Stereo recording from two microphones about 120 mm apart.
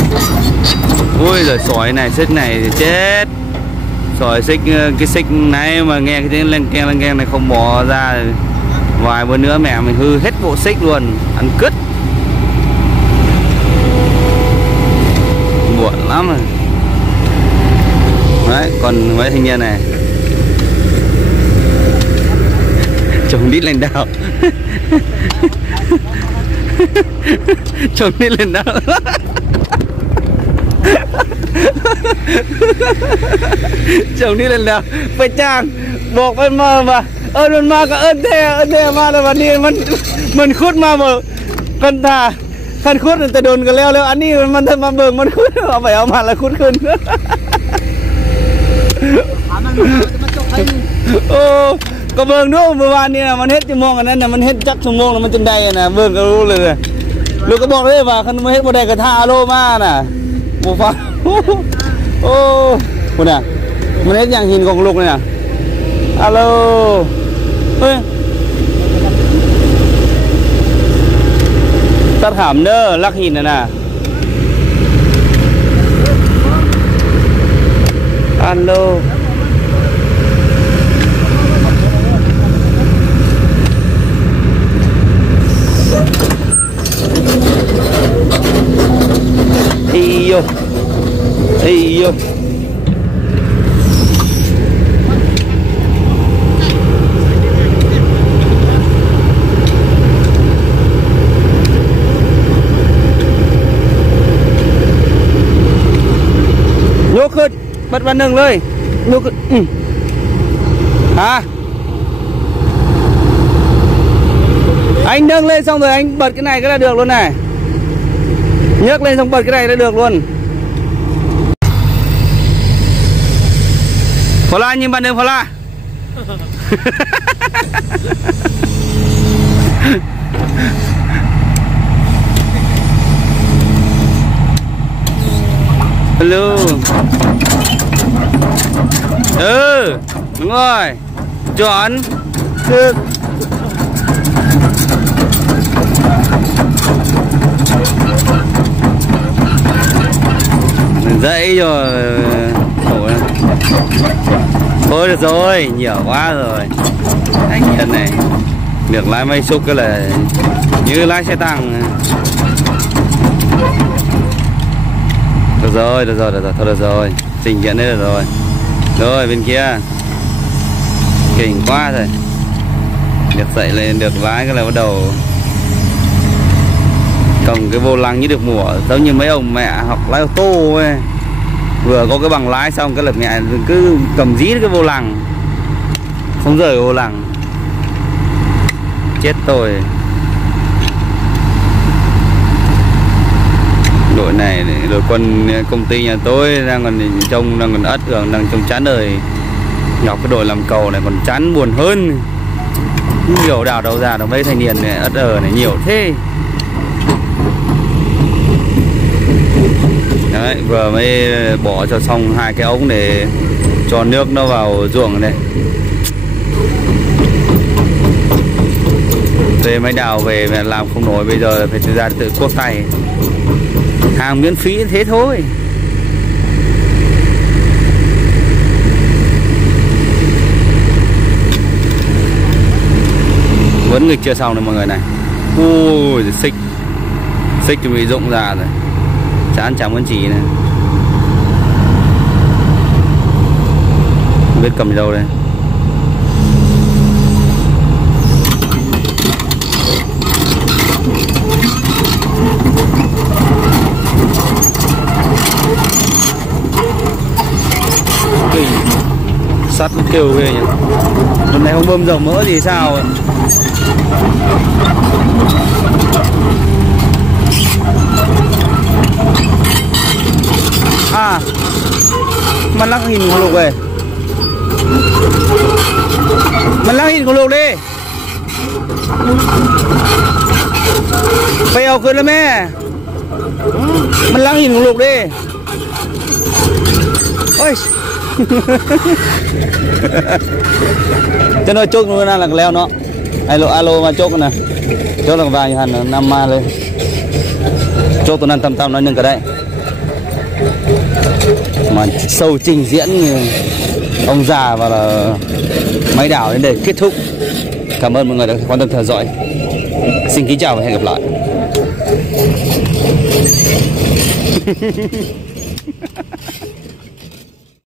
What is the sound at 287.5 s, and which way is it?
Speech, 30° left (ahead or behind).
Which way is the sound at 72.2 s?
15° left (ahead or behind).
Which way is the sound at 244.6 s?
15° left (ahead or behind).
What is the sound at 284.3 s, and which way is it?
Speech, 30° left (ahead or behind).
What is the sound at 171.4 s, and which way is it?
Speech, 10° left (ahead or behind).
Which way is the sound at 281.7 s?
30° left (ahead or behind).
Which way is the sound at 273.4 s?
30° left (ahead or behind).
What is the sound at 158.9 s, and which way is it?
Speech, 10° left (ahead or behind).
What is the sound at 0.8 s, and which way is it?
Speech, 5° left (ahead or behind).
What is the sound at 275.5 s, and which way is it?
Vehicle, centre (ahead or behind).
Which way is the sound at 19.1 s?
Centre (ahead or behind).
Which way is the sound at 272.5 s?
20° left (ahead or behind).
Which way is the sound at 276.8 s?
30° left (ahead or behind).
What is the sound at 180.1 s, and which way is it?
Speech, 25° left (ahead or behind).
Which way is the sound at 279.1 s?
15° left (ahead or behind).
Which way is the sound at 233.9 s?
10° left (ahead or behind).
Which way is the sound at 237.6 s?
10° left (ahead or behind).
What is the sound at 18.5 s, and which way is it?
Speech, 25° left (ahead or behind).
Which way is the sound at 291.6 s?
25° left (ahead or behind).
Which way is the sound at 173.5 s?
10° left (ahead or behind).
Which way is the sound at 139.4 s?
10° left (ahead or behind).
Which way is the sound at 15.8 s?
5° left (ahead or behind).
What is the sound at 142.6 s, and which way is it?
Speech, 30° left (ahead or behind).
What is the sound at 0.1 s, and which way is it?
Vehicle, centre (ahead or behind).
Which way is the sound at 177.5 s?
10° left (ahead or behind).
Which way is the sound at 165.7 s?
10° left (ahead or behind).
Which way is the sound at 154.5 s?
15° left (ahead or behind).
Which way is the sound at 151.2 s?
15° left (ahead or behind).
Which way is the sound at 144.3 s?
20° left (ahead or behind).